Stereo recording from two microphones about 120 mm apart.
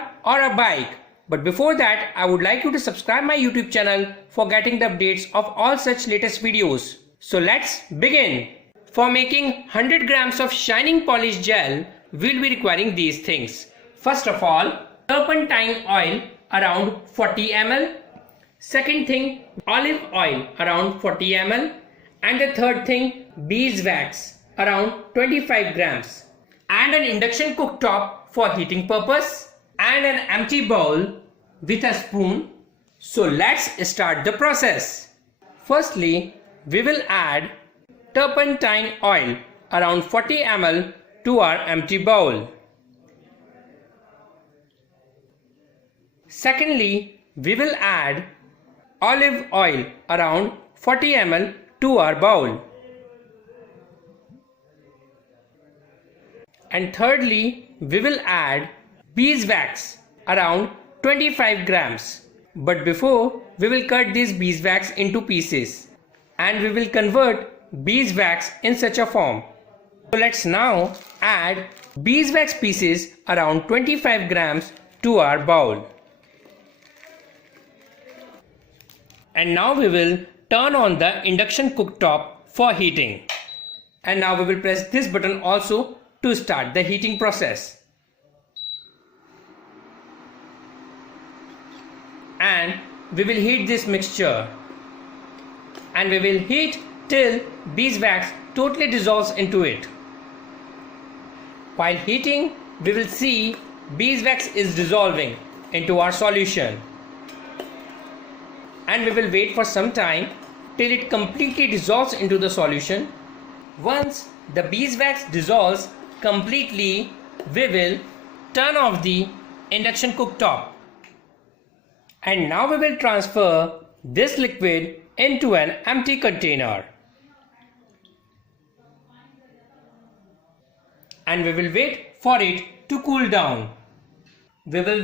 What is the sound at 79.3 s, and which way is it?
A man's voice, 60° left (ahead or behind).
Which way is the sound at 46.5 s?
25° left (ahead or behind).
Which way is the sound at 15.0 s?
5° right (ahead or behind).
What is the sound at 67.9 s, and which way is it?
A woman's voice, 20° left (ahead or behind).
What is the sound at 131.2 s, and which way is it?
Speech, 30° left (ahead or behind).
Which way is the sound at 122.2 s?
20° left (ahead or behind).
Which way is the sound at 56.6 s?
20° left (ahead or behind).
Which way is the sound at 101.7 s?
20° left (ahead or behind).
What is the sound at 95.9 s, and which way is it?
A man's voice, 15° left (ahead or behind).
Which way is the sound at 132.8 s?
25° left (ahead or behind).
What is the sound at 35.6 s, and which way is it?
A man's voice, 30° left (ahead or behind).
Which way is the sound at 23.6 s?
Centre (ahead or behind).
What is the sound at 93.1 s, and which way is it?
Speech, 25° left (ahead or behind).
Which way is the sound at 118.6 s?
50° left (ahead or behind).